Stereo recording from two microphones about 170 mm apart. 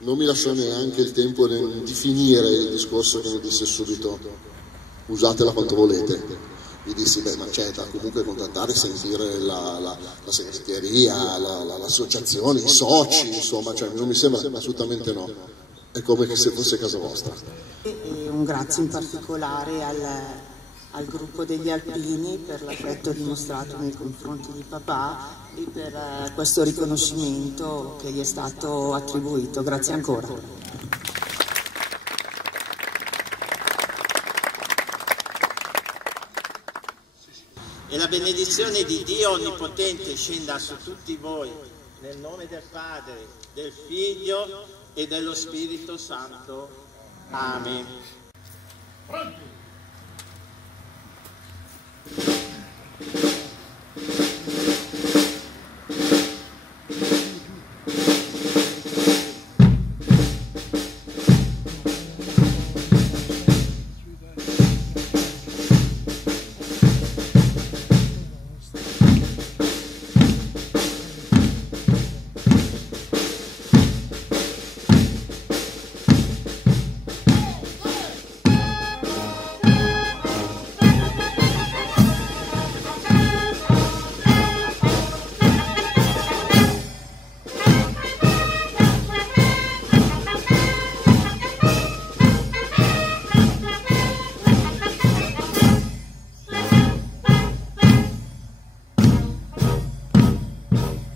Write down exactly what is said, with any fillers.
Non mi lasciò neanche il tempo di finire il discorso che mi disse subito: usatela quanto volete. Gli dissi, beh, ma c'è da comunque contattare e sentire la, la, la segreteria, l'associazione, la, la, i soci, insomma, cioè non mi sembra assolutamente no. È come se fosse casa vostra. E un grazie in particolare al, al gruppo degli alpini per l'affetto dimostrato nei confronti di papà e per uh, questo riconoscimento che gli è stato attribuito. Grazie ancora. E la benedizione di Dio Onnipotente scenda su tutti voi, nel nome del Padre, del Figlio e dello Spirito Santo. Amen. Pronti?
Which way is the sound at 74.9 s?
Centre (ahead or behind).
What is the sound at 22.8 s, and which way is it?
A man's voice, 20° left (ahead or behind).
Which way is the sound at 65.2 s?
Centre (ahead or behind).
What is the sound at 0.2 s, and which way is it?
Speech, 25° left (ahead or behind).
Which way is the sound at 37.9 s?
20° left (ahead or behind).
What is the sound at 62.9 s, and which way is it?
Drum, centre (ahead or behind).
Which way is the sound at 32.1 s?
60° left (ahead or behind).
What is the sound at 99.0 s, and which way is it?
Music, centre (ahead or behind).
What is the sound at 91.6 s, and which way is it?
Music, centre (ahead or behind).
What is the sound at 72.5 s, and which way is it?
Drum, centre (ahead or behind).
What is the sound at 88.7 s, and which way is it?
Music, centre (ahead or behind).